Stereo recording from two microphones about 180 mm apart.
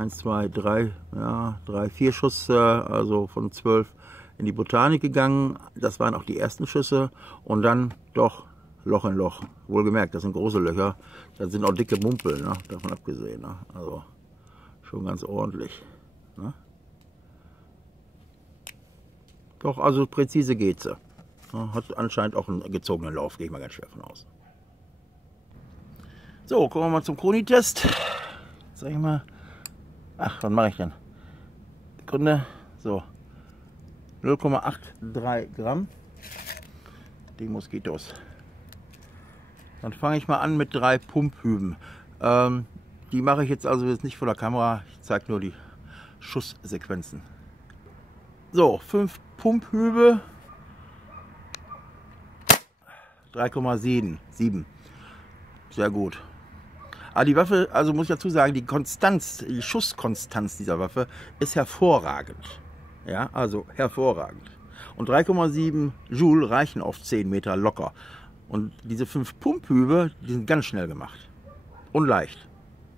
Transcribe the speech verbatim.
eins, zwei, drei, ja, drei, vier Schuss, also von zwölf in die Botanik gegangen. Das waren auch die ersten Schüsse und dann doch Loch in Loch. Wohlgemerkt, das sind große Löcher, das sind auch dicke Mumpel, ne? Davon abgesehen. Ne? Also schon ganz ordentlich. Ne? Doch, also präzise geht sie. Hat anscheinend auch einen gezogenen Lauf, gehe ich mal ganz schwer von aus. So, kommen wir mal zum Kronitest. Sag ich mal. Ach, was mache ich denn? Sekunde. So. null Komma dreiundachtzig Gramm. Die Moskitos. Dann fange ich mal an mit drei Pumphüben. Ähm, die mache ich jetzt also jetzt nicht vor der Kamera. Ich zeige nur die Schusssequenzen. So, fünf Pumphübe. drei Komma sieben. Sehr gut. Aber die Waffe, also muss ich dazu sagen, die Konstanz, die Schusskonstanz dieser Waffe ist hervorragend. Ja, also hervorragend. Und drei Komma sieben Joule reichen auf zehn Meter locker. Und diese fünf Pumphübe, die sind ganz schnell gemacht. Und leicht.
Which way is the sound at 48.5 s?
Centre (ahead or behind).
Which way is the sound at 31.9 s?
10° right (ahead or behind).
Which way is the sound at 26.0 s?
Centre (ahead or behind).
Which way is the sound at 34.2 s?
Centre (ahead or behind).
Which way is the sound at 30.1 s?
5° right (ahead or behind).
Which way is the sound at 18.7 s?
50° left (ahead or behind).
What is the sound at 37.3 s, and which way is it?
Speech, 5° right (ahead or behind).